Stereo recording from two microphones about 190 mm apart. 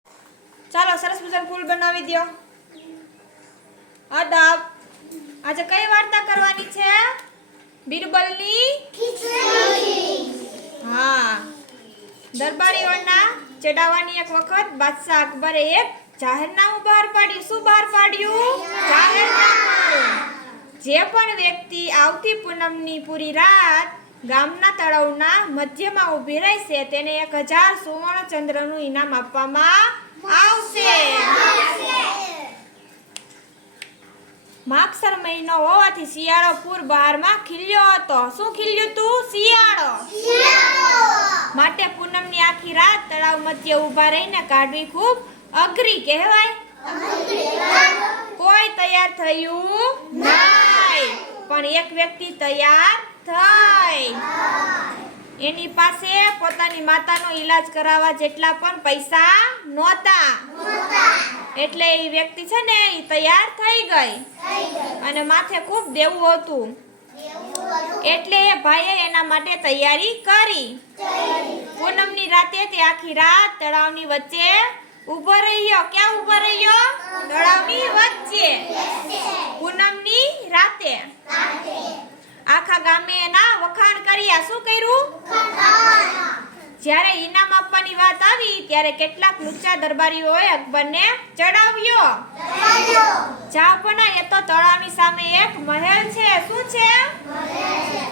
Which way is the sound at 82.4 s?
50° left (ahead or behind).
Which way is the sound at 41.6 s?
40° left (ahead or behind).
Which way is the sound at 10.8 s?
35° left (ahead or behind).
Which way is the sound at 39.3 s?
35° left (ahead or behind).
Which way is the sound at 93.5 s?
40° left (ahead or behind).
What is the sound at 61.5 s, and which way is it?
A woman's voice, 40° left (ahead or behind).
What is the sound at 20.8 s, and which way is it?
A woman's voice, 40° left (ahead or behind).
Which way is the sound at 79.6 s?
45° left (ahead or behind).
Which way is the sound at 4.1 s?
35° left (ahead or behind).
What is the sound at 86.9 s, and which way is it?
A woman's voice, 40° left (ahead or behind).